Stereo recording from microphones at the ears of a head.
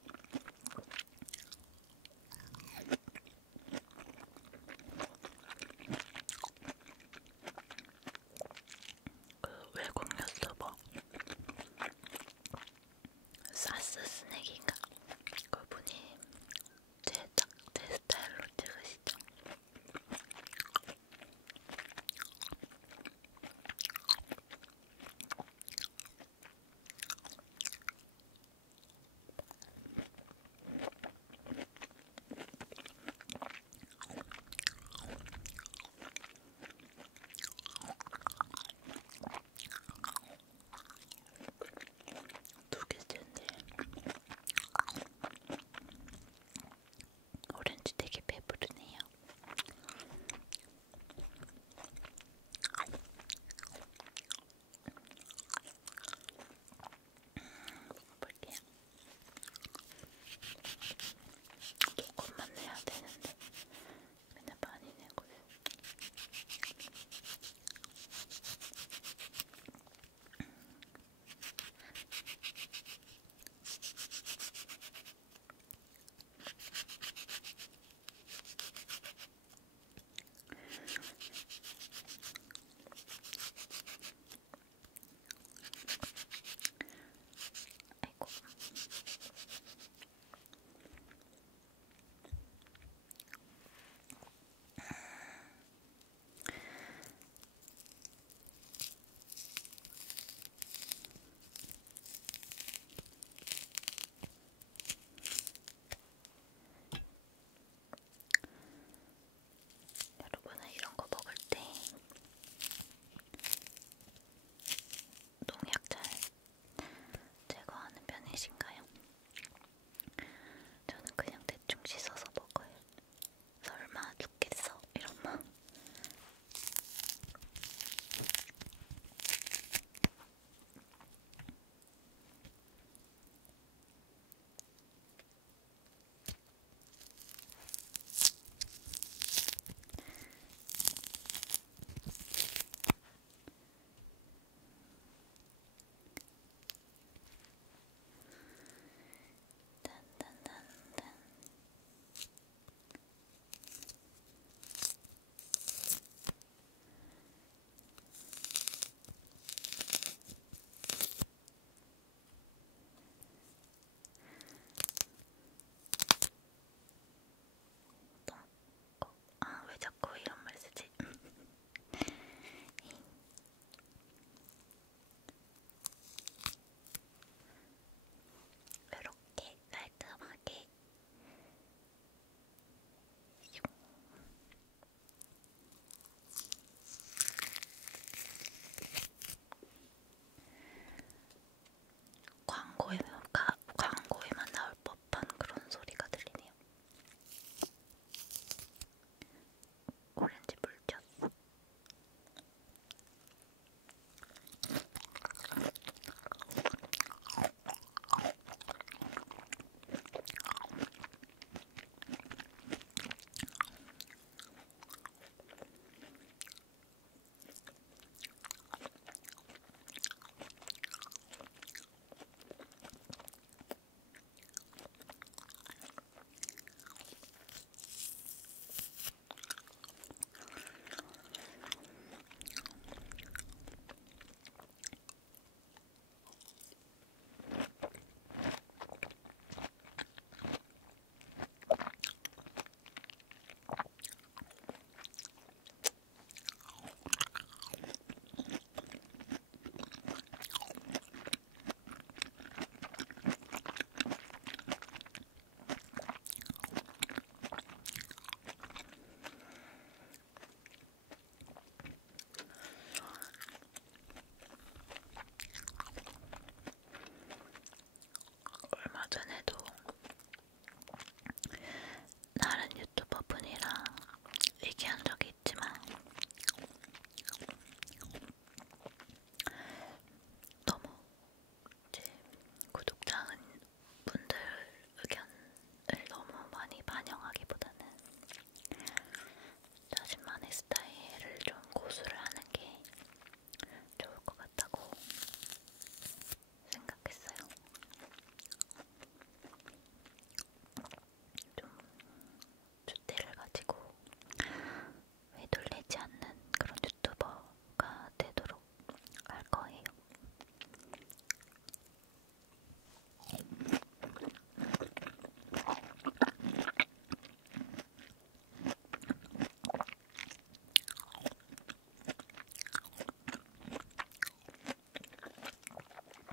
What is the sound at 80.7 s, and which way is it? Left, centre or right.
Rub, right.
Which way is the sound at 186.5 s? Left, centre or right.
Left.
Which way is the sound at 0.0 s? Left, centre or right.
Right.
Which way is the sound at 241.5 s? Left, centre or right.
Left.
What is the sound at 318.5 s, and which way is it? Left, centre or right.
Crunch, right.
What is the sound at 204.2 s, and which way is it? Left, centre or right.
Crunch, right.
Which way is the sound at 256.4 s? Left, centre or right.
Right.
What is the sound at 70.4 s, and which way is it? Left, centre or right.
Writing, right.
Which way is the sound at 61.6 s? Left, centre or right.
Right.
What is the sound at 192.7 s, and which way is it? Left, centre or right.
Whispering, right.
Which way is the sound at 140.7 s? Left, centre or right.
Right.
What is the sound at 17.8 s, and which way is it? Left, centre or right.
Whispering, left.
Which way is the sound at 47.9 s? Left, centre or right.
Right.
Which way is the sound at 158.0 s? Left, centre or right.
Left.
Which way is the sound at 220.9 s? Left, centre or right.
Centre.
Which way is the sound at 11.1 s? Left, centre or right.
Centre.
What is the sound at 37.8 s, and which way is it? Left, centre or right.
Chewing, right.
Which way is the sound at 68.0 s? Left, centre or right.
Right.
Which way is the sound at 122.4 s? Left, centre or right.
Right.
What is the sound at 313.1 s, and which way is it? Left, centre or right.
Biting, right.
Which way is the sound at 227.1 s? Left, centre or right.
Left.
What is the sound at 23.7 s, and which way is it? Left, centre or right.
Biting, left.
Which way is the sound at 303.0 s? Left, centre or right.
Left.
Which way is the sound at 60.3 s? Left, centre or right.
Right.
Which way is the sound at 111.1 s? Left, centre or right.
Left.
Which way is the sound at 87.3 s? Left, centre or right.
Right.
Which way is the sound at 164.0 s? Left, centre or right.
Left.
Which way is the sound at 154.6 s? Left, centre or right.
Left.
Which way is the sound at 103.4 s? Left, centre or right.
Left.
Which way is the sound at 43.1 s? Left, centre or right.
Right.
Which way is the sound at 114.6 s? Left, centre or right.
Left.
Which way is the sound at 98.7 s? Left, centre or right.
Left.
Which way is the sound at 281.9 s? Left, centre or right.
Left.